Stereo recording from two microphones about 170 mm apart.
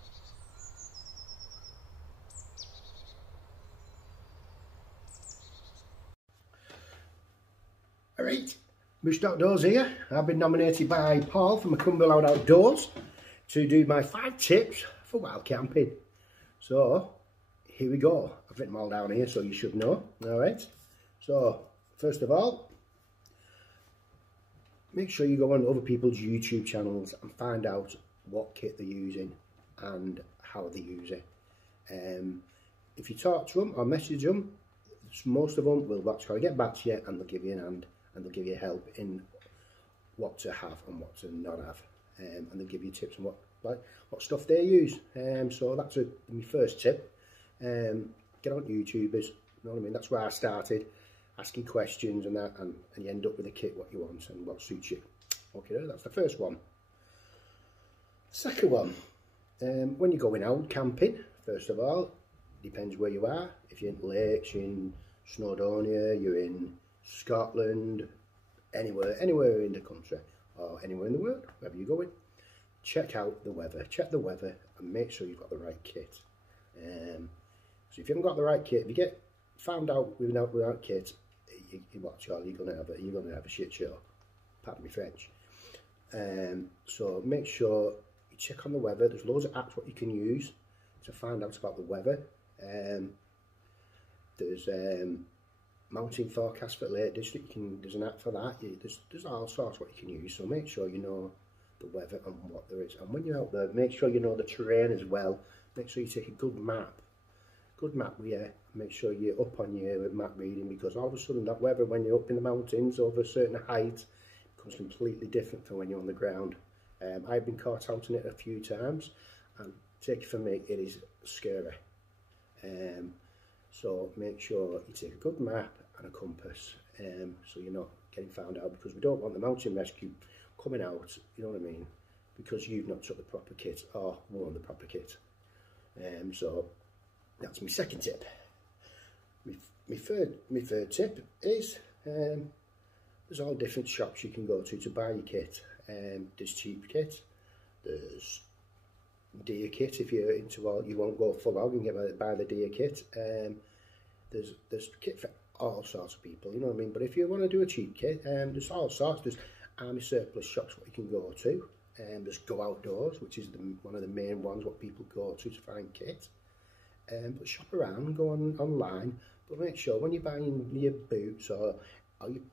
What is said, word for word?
Alright, Bushed Outdoors here. I've been nominated by Paul from Cumberland Outdoors to do my five tips for wild camping. So, here we go. I've written them all down here so you should know. Alright, so first of all, make sure you go on other people's YouTube channels and find out what kit they're using and how they use it. Um, if you talk to them or message them, most of them will actually get back to you and they'll give you an hand and they'll give you help in what to have and what to not have, um, and they'll give you tips on what like what stuff they use. Um, so that's a, my first tip. Um, get on YouTubers, you know what I mean? That's where I started, asking questions and that, and, and you end up with a kit what you want and what suits you. Okay, that's the first one. Second one, um, when you're going out camping, first of all, depends where you are. If you're in lakes, you're in Snowdonia, you're in Scotland, anywhere, anywhere in the country or anywhere in the world, wherever you're going, check out the weather. Check the weather and make sure you've got the right kit. Um, so if you haven't got the right kit, if you get found out without without kit, you, you watch all you're gonna have a you're gonna have a shit show. Pardon me French. Um, so make sure you check on the weather. There's loads of apps what you can use to find out about the weather. Um, there's um, mountain forecast for Lake District. You can, there's an app for that. You, there's, there's all sorts what you can use. So make sure you know the weather and what there is. And when you're out there, make sure you know the terrain as well. Make sure you take a good map. Good map with you. Make sure you're up on your map reading, because all of a sudden that weather when you're up in the mountains over a certain height becomes completely different from when you're on the ground. Um, I've been caught out in it a few times, and take it from me, it is scary. Um, so make sure you take a good map and a compass, um, so you're not getting found out, because we don't want the mountain rescue coming out, you know what I mean, because you've not took the proper kit or worn the proper kit. Um, so that's my second tip. My, my third my third tip is um, there's all different shops you can go to to buy your kit. Um, there's cheap kit, there's deer kit. If you're into all, you won't go full on and get buy the deer kit. Um, there's there's kit for all sorts of people, you know what I mean. But if you want to do a cheap kit, um, there's all sorts. There's army surplus shops what you can go to. Um, there's Go Outdoors, which is the, one of the main ones what people go to to find kit. Um, but shop around, go on online, but make sure when you're buying your boots or, or your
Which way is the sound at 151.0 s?
10° left (ahead or behind).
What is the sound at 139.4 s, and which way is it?
Speech, 15° left (ahead or behind).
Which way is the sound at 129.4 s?
10° left (ahead or behind).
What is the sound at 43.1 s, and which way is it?
Speech, 10° left (ahead or behind).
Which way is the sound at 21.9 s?
20° left (ahead or behind).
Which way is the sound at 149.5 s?
10° left (ahead or behind).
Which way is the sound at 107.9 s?
10° left (ahead or behind).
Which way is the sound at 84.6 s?
10° left (ahead or behind).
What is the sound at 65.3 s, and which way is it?
Speech, 5° left (ahead or behind).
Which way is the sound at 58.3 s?
20° left (ahead or behind).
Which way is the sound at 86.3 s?
10° left (ahead or behind).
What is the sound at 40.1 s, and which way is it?
Speech, 10° left (ahead or behind).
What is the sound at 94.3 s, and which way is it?
Speech, 10° left (ahead or behind).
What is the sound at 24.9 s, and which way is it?
Speech, 10° left (ahead or behind).